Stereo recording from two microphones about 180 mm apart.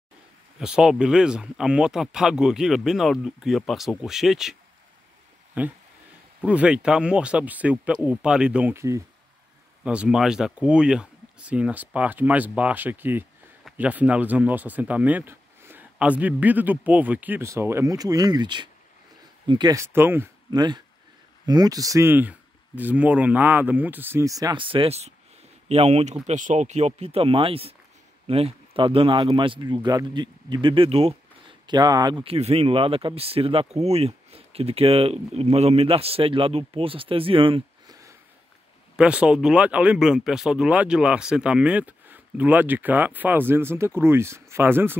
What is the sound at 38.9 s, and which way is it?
Speech, 5° right (ahead or behind).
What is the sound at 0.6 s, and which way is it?
Speech, 5° right (ahead or behind).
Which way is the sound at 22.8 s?
10° right (ahead or behind).